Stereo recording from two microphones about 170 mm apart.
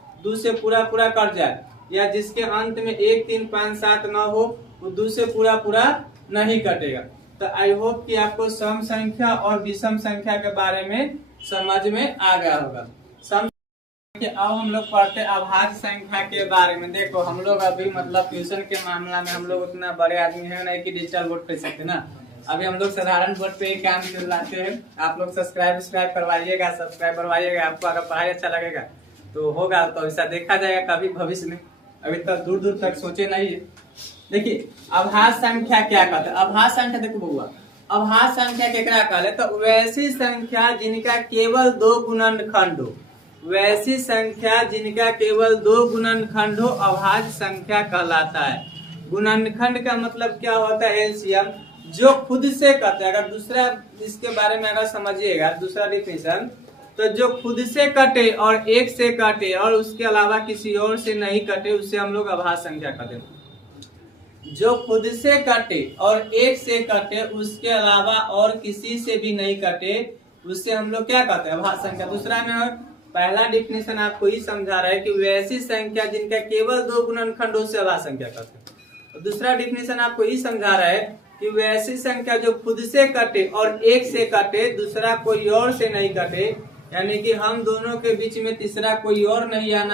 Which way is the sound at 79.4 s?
10° right (ahead or behind).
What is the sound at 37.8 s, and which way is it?
Speech, 30° right (ahead or behind).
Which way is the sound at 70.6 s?
30° right (ahead or behind).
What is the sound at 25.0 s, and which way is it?
Speech, 30° right (ahead or behind).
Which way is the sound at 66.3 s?
35° right (ahead or behind).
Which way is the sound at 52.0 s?
25° right (ahead or behind).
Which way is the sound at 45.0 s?
10° right (ahead or behind).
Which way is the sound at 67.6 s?
35° right (ahead or behind).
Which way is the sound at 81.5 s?
10° right (ahead or behind).